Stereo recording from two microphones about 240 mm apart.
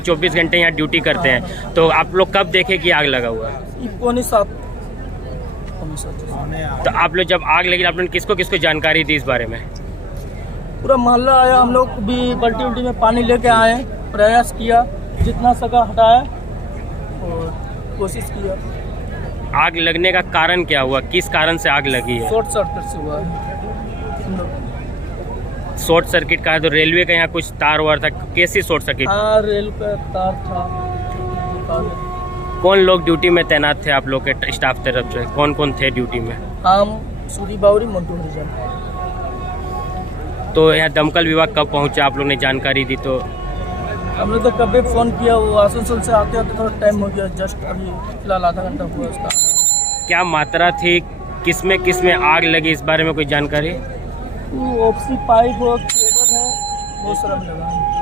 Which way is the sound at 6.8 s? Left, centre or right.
Centre.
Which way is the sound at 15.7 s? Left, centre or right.
Centre.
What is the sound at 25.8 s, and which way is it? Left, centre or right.
Speech, centre.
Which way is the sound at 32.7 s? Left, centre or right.
Centre.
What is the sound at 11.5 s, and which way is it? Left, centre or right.
Speech, left.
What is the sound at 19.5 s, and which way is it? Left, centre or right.
Speech, centre.